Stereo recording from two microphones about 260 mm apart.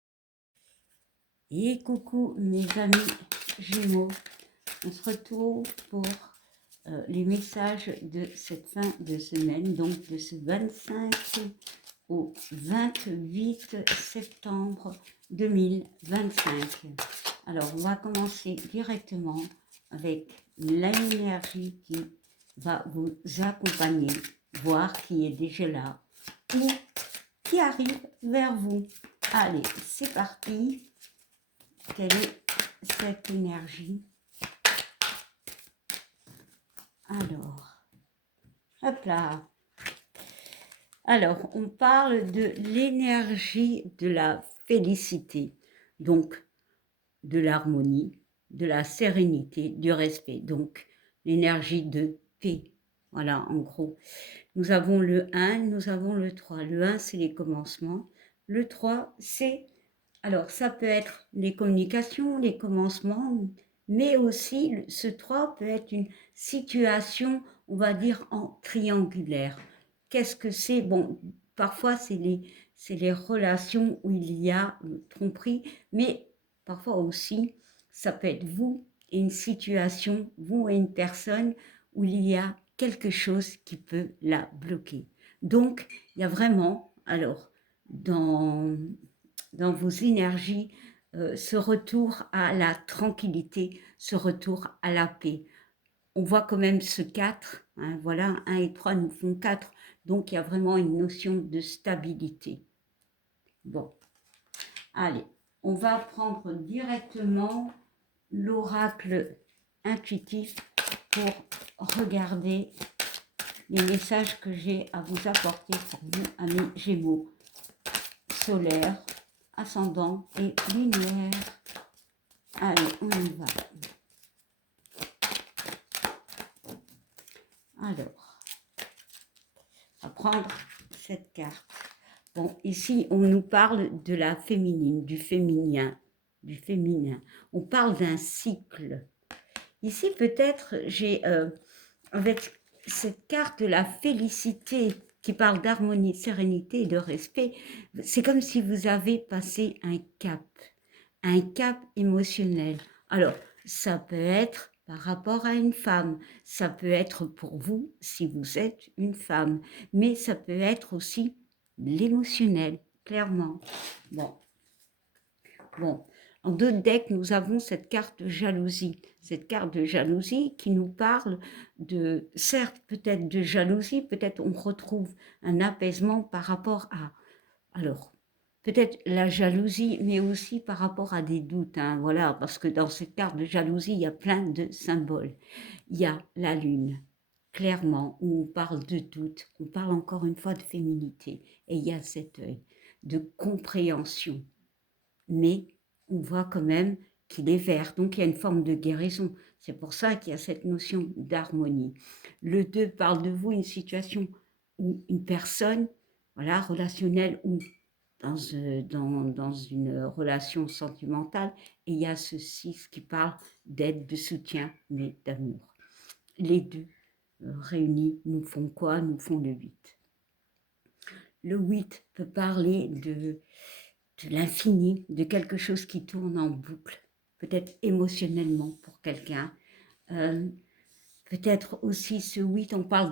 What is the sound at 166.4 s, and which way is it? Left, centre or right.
Speech, right.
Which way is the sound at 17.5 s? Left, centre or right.
Right.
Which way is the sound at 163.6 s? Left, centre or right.
Right.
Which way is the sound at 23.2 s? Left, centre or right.
Right.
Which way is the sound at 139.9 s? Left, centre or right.
Right.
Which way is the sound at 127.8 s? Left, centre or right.
Right.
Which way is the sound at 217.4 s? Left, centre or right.
Right.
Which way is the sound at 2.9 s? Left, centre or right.
Right.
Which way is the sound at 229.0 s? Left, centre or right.
Right.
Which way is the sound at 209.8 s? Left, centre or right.
Right.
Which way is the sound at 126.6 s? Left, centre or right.
Centre.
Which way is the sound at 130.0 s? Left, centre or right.
Right.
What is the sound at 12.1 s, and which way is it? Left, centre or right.
Speech, right.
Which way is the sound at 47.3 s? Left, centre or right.
Right.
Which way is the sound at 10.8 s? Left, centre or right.
Centre.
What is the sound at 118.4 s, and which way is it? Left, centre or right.
Speech, right.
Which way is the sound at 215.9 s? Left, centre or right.
Right.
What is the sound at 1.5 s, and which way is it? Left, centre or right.
Speech, right.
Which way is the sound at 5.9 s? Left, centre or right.
Right.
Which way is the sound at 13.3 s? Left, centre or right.
Right.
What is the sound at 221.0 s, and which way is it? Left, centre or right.
Speech, right.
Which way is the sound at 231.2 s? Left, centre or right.
Right.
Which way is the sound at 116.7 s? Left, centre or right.
Right.